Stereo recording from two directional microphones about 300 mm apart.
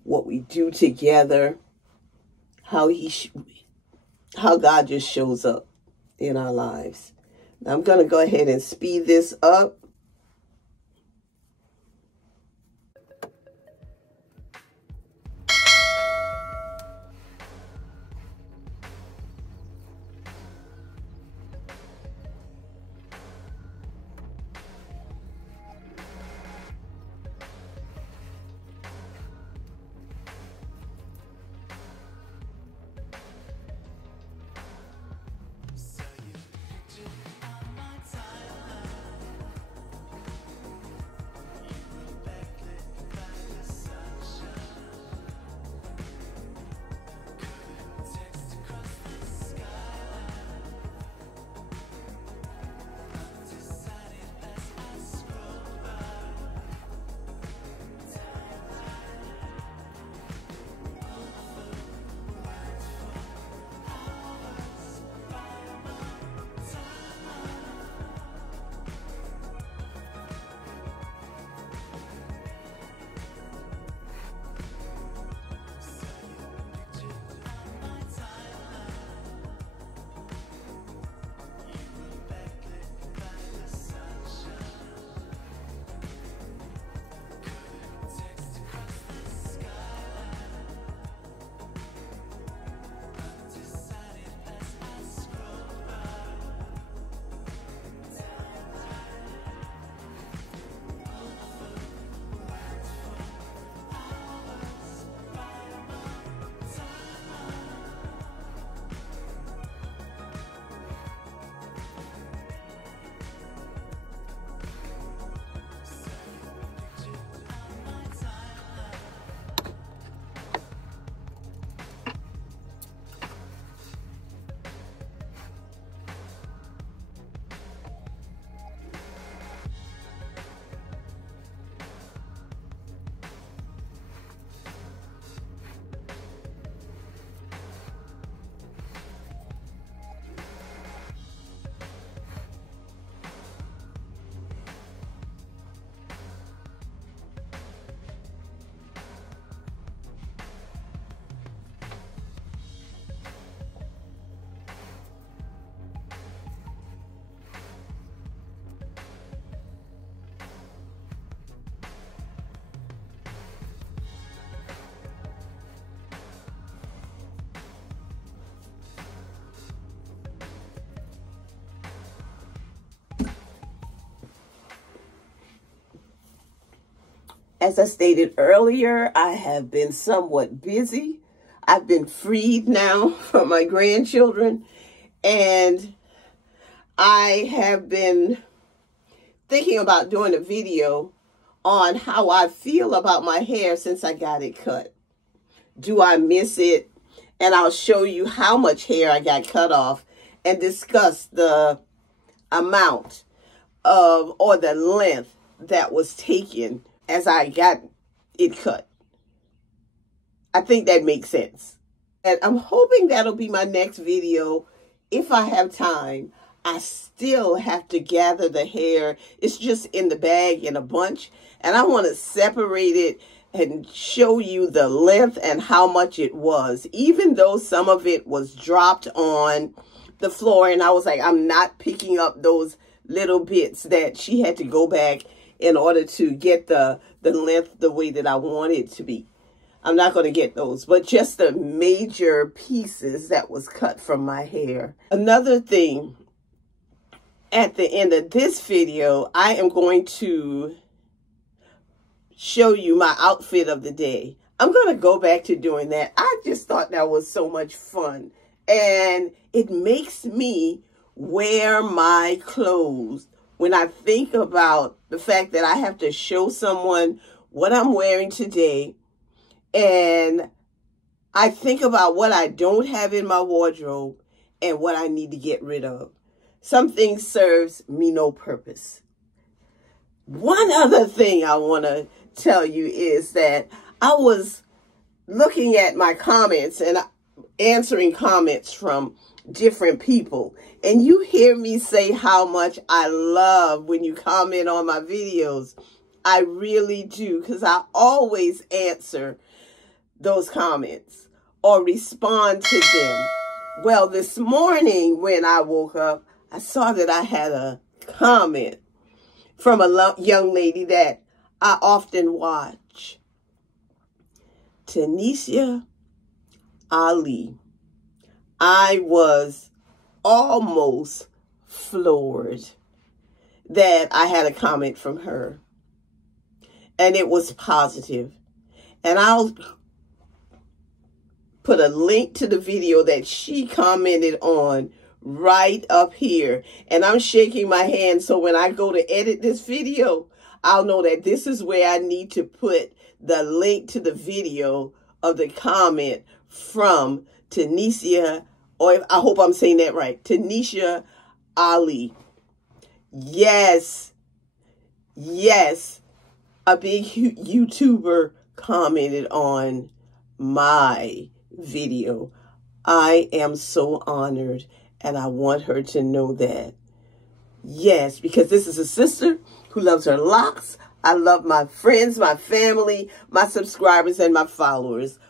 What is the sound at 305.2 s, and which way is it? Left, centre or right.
Speech, centre.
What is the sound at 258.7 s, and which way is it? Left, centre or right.
Speech, centre.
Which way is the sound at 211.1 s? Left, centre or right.
Centre.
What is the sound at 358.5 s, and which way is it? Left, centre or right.
Speech, centre.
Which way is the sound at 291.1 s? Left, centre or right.
Left.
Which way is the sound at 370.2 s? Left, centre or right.
Centre.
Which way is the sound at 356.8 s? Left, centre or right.
Centre.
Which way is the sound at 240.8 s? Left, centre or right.
Centre.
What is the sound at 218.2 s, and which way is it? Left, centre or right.
Speech, centre.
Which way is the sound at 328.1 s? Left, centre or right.
Centre.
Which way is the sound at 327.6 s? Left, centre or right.
Centre.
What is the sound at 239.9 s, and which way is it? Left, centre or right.
Speech, centre.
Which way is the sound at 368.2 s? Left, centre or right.
Centre.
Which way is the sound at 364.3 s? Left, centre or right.
Left.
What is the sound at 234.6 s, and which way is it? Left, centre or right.
Speech, centre.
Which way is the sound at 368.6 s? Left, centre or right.
Centre.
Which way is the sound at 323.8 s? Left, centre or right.
Centre.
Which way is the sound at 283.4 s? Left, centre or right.
Centre.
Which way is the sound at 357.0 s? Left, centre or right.
Centre.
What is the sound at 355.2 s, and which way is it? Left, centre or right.
Speech, centre.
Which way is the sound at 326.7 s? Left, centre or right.
Left.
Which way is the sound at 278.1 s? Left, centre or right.
Centre.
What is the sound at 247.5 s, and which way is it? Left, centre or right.
Speech, centre.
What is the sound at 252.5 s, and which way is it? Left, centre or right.
Speech, centre.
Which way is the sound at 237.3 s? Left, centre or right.
Centre.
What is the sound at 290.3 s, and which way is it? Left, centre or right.
Bell, centre.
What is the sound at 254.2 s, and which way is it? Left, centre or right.
Speech, left.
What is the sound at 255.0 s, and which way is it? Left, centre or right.
Speech, centre.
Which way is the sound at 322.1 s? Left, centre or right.
Centre.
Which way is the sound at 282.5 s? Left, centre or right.
Left.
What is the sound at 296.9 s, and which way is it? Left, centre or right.
Bell, centre.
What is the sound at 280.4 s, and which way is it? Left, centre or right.
Speech, centre.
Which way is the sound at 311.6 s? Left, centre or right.
Centre.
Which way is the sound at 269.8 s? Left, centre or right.
Centre.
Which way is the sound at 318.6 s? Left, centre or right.
Centre.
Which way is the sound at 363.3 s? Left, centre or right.
Centre.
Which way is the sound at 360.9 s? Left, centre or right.
Centre.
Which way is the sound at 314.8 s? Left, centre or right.
Centre.